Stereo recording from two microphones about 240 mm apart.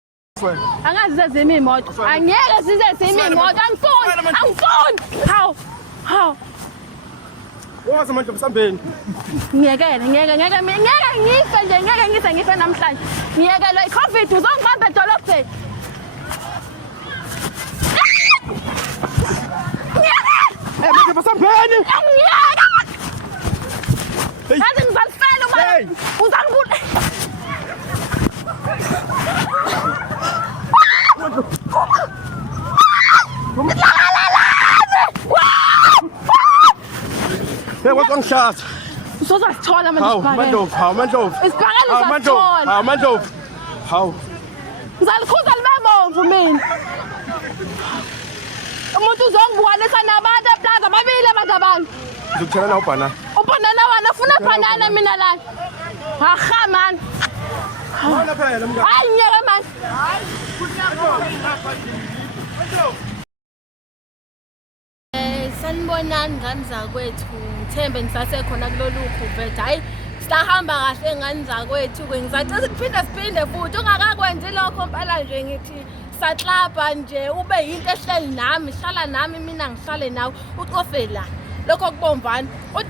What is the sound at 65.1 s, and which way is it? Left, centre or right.
Speech, centre.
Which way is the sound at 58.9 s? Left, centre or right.
Right.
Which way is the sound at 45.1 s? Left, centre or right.
Right.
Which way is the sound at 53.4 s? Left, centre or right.
Right.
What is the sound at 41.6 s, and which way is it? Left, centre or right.
Speech, right.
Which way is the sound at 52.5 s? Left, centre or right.
Centre.